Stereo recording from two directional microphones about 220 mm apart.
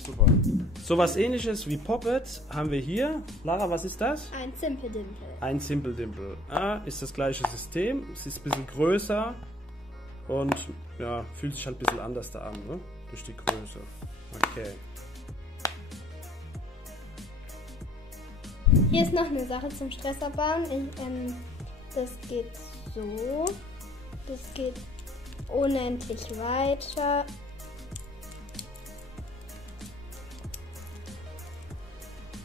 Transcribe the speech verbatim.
Super. So was Ähnliches wie Poppet haben wir hier. Lara, was ist das? Ein Simple Dimple. Ein Simple Dimple. Ah, ist das gleiche System. Es ist ein bisschen größer und ja, fühlt sich halt ein bisschen anders da an, ne? Durch die Größe. Okay. Hier ist noch eine Sache zum Stressabbauen. Ich, ähm, das geht so. Das geht unendlich weiter.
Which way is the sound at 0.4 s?
Centre (ahead or behind).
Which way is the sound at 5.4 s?
5° left (ahead or behind).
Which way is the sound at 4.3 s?
35° left (ahead or behind).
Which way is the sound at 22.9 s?
Centre (ahead or behind).